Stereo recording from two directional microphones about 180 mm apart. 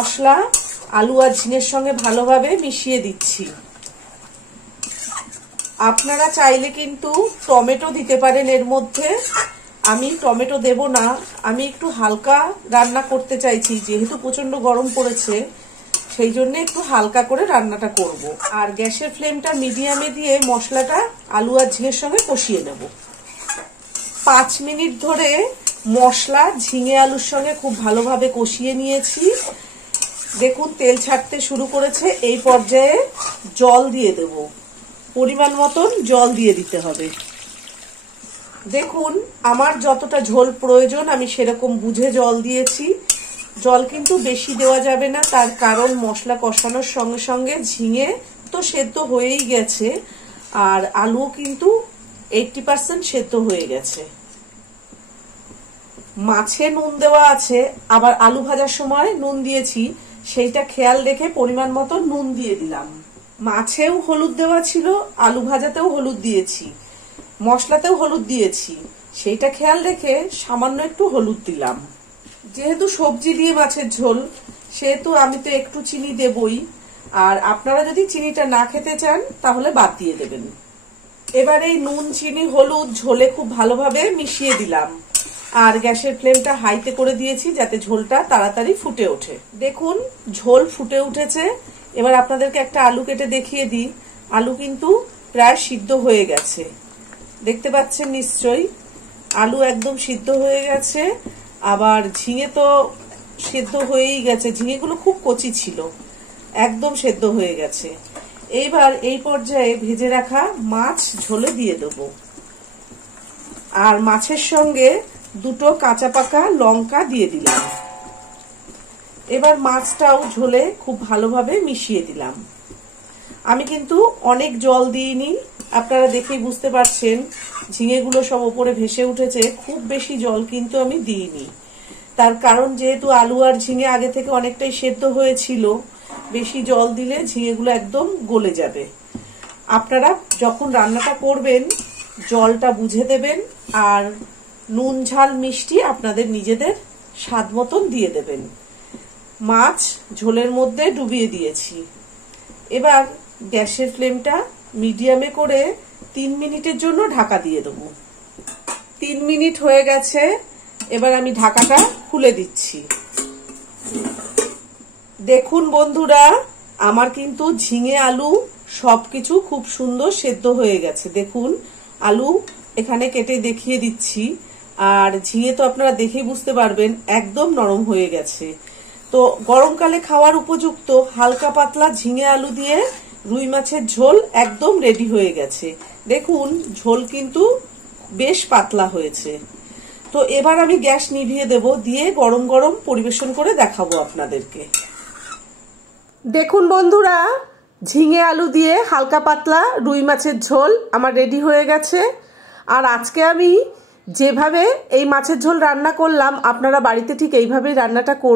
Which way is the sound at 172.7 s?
40° right (ahead or behind).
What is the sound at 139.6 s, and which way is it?
A woman's voice, 45° right (ahead or behind).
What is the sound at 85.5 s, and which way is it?
Speech, 35° right (ahead or behind).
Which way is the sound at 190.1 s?
40° right (ahead or behind).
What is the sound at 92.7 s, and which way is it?
Speech, 35° right (ahead or behind).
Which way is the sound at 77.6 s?
45° right (ahead or behind).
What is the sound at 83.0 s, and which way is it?
Speech, 35° right (ahead or behind).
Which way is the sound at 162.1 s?
45° right (ahead or behind).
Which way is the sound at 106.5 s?
40° right (ahead or behind).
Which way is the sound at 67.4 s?
45° right (ahead or behind).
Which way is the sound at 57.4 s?
40° right (ahead or behind).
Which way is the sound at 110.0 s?
40° right (ahead or behind).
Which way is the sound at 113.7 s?
40° right (ahead or behind).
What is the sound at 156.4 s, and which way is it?
A woman's voice, 45° right (ahead or behind).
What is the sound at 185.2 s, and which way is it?
Speech, 40° right (ahead or behind).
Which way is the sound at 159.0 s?
50° right (ahead or behind).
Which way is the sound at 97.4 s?
35° right (ahead or behind).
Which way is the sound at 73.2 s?
55° right (ahead or behind).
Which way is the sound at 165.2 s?
40° right (ahead or behind).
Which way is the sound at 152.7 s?
40° right (ahead or behind).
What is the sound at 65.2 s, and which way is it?
A woman's voice, 35° right (ahead or behind).